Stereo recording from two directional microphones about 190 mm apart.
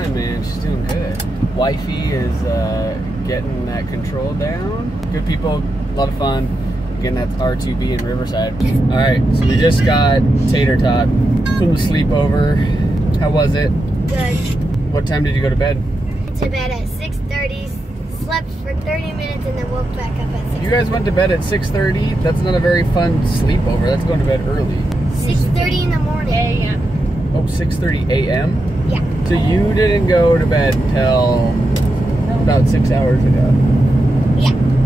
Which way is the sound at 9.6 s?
25° left (ahead or behind).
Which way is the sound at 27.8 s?
20° left (ahead or behind).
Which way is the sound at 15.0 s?
20° left (ahead or behind).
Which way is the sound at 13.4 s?
25° left (ahead or behind).